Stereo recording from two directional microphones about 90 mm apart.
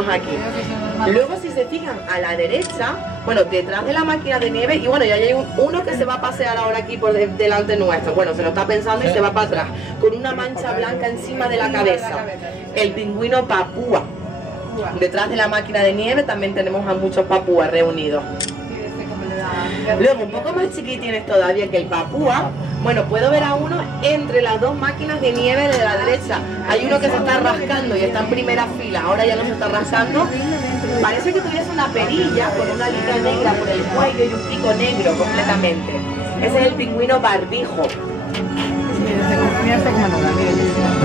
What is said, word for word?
Aquí. Luego, si se fijan a la derecha, bueno, detrás de la máquina de nieve, y bueno, ya hay un, uno que se va a pasear ahora aquí por de, delante nuestro. Bueno, se lo está pensando y se va para atrás, con una mancha blanca encima de la cabeza. El pingüino papúa. Detrás de la máquina de nieve también tenemos a muchos papúas reunidos. Luego, un poco más chiquitines todavía que el papúa, bueno, puedo ver a uno entre las dos máquinas de nieve de la derecha. Hay uno que se está rascando y está en primera fila, ahora ya no se está rascando. Parece que tuviese una perilla con una línea negra por el cuello y un pico negro completamente. Ese es el pingüino barbijo.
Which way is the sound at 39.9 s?
5° right (ahead or behind).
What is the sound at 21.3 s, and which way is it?
Speech, centre (ahead or behind).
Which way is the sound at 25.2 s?
5° right (ahead or behind).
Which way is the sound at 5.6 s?
Centre (ahead or behind).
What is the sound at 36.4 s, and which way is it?
Speech, 20° left (ahead or behind).